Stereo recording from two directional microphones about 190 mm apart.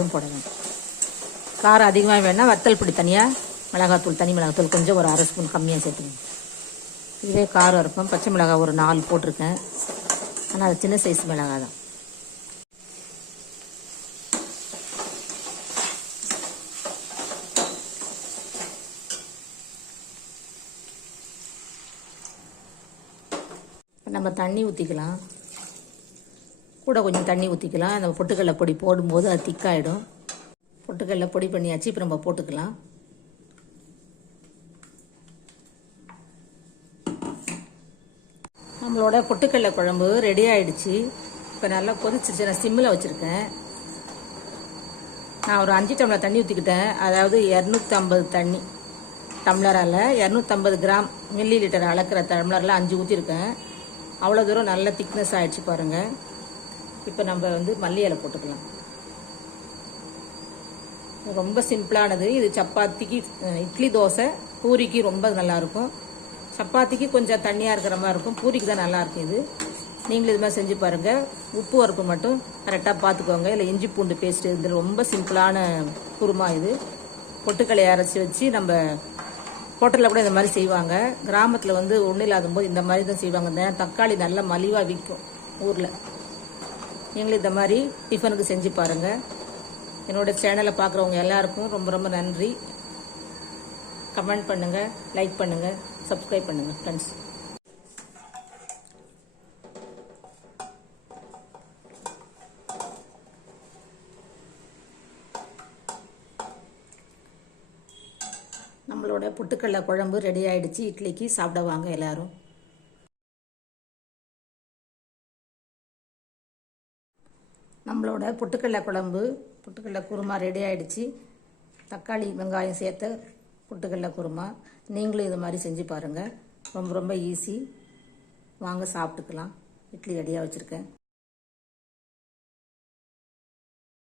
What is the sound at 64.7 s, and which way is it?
A woman's voice, 50° left (ahead or behind).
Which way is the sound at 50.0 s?
55° left (ahead or behind).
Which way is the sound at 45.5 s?
60° left (ahead or behind).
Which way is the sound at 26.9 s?
55° left (ahead or behind).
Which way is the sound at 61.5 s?
50° left (ahead or behind).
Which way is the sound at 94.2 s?
35° left (ahead or behind).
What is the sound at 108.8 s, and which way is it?
Speech, 55° left (ahead or behind).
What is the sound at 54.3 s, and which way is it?
Speech, 55° left (ahead or behind).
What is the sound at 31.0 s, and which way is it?
Speech, 45° left (ahead or behind).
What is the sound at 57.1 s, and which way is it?
Speech, 40° left (ahead or behind).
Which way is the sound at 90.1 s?
50° left (ahead or behind).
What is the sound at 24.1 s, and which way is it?
Speech, 50° left (ahead or behind).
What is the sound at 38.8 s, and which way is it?
Speech, 30° left (ahead or behind).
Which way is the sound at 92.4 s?
45° left (ahead or behind).